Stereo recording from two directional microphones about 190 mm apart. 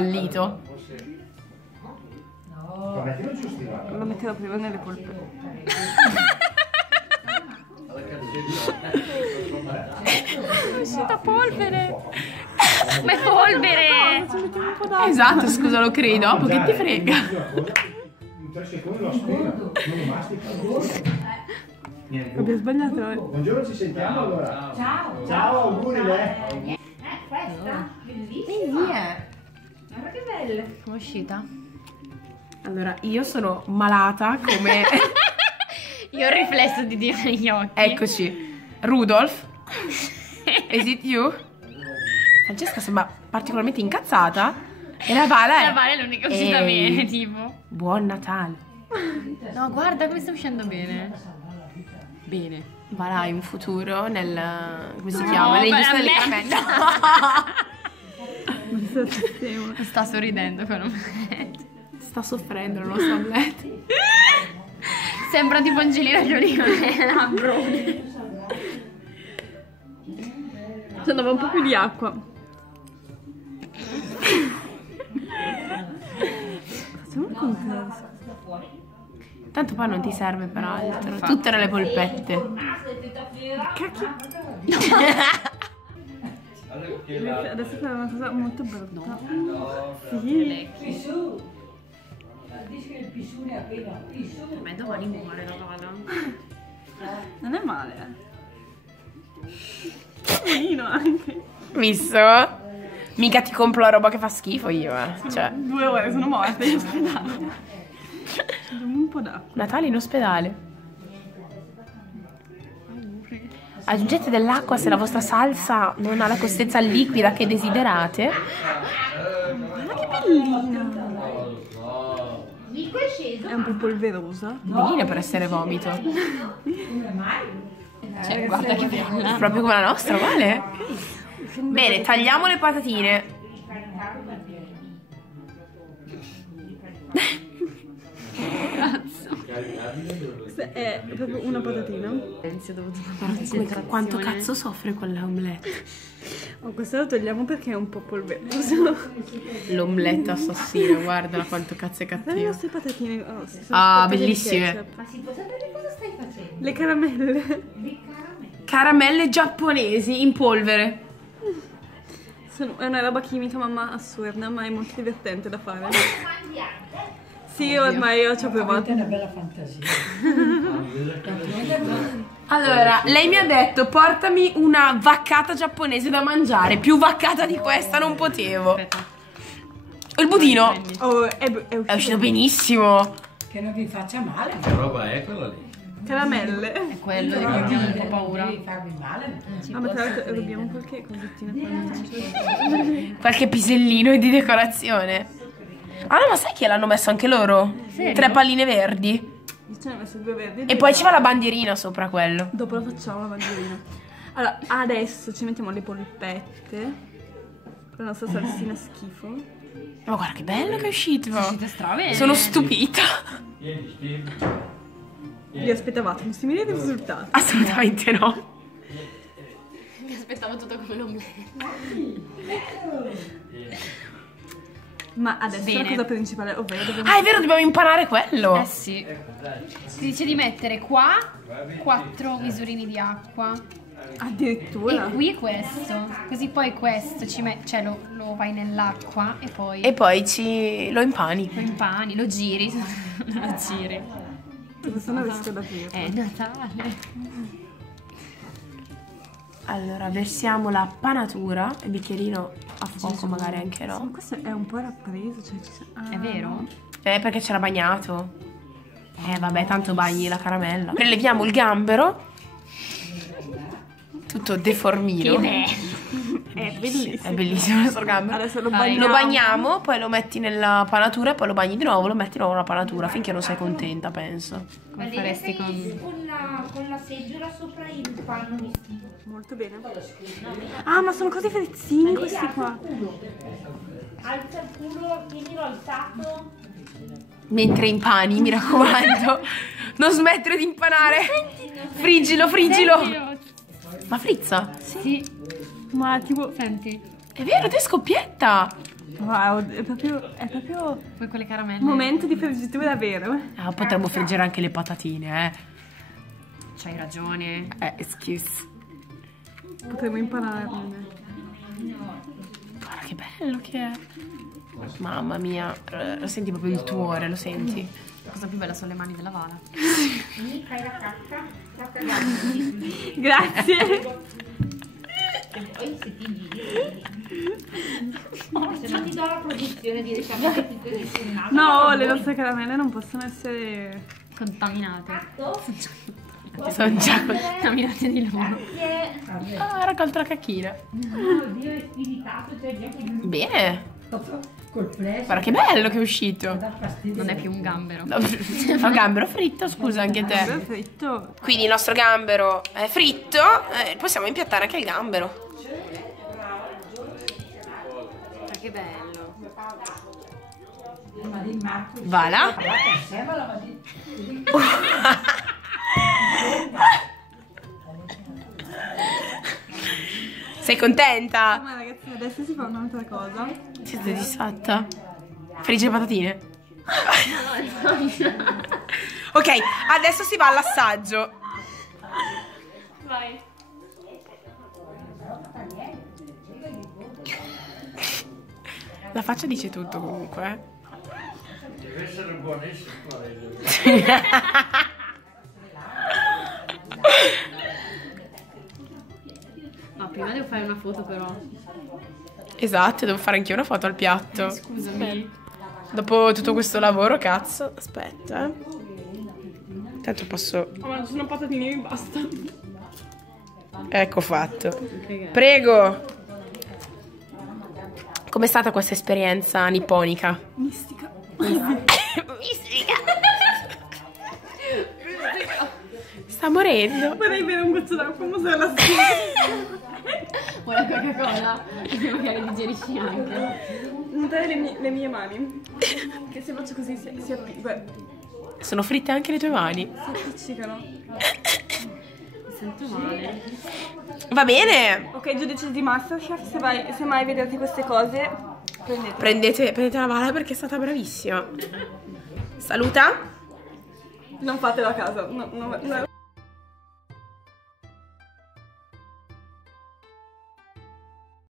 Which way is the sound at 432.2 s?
25° left (ahead or behind).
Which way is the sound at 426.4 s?
Centre (ahead or behind).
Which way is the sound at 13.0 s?
50° left (ahead or behind).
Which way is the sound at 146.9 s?
10° right (ahead or behind).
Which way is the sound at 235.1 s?
50° left (ahead or behind).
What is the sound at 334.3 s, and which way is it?
A woman's voice, 55° left (ahead or behind).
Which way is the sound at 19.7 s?
Centre (ahead or behind).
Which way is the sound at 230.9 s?
50° left (ahead or behind).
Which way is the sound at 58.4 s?
10° left (ahead or behind).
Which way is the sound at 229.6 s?
50° left (ahead or behind).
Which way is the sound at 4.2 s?
5° right (ahead or behind).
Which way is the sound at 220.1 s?
55° left (ahead or behind).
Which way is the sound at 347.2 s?
60° left (ahead or behind).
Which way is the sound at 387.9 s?
5° right (ahead or behind).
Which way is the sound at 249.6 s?
15° left (ahead or behind).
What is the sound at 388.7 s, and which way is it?
A woman's voice, centre (ahead or behind).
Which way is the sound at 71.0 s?
10° right (ahead or behind).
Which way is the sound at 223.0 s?
Centre (ahead or behind).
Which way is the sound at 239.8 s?
Centre (ahead or behind).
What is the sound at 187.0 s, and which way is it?
Speech, 55° left (ahead or behind).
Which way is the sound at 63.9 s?
55° left (ahead or behind).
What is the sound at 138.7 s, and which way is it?
Chuckle, 55° left (ahead or behind).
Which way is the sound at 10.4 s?
20° right (ahead or behind).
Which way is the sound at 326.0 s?
Centre (ahead or behind).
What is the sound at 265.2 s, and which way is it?
Speech, 55° left (ahead or behind).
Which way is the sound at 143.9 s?
10° left (ahead or behind).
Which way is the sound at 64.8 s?
55° left (ahead or behind).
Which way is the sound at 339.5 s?
Centre (ahead or behind).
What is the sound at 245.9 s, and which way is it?
A woman's voice, 50° left (ahead or behind).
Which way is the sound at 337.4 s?
55° left (ahead or behind).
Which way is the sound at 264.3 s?
Centre (ahead or behind).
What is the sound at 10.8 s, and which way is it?
A woman's voice, 55° left (ahead or behind).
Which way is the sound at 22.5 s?
10° right (ahead or behind).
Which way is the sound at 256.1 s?
50° left (ahead or behind).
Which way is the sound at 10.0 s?
5° left (ahead or behind).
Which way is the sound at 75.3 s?
5° right (ahead or behind).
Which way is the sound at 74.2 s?
10° left (ahead or behind).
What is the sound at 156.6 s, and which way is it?
A woman's voice, 5° right (ahead or behind).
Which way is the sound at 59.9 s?
55° left (ahead or behind).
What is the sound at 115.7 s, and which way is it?
A woman's voice, 5° left (ahead or behind).